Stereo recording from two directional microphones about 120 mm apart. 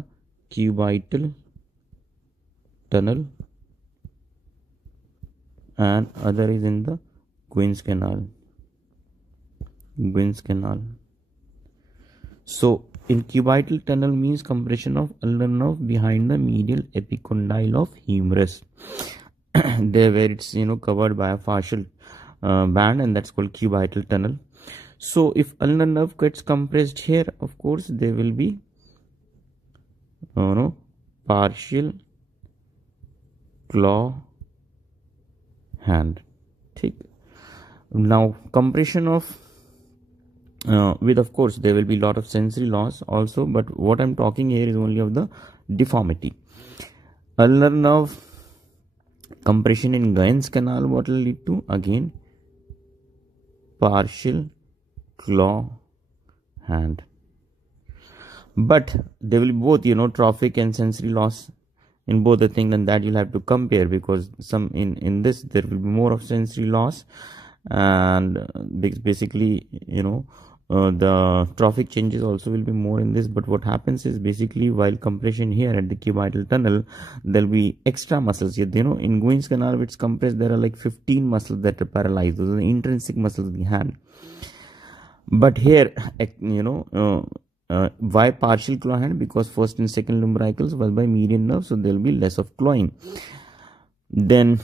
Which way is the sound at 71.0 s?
35° right (ahead or behind).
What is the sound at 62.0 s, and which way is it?
Speech, 45° right (ahead or behind).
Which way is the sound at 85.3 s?
35° right (ahead or behind).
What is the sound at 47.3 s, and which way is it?
A man's voice, 35° right (ahead or behind).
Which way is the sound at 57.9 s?
30° right (ahead or behind).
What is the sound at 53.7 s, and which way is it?
Speech, 40° right (ahead or behind).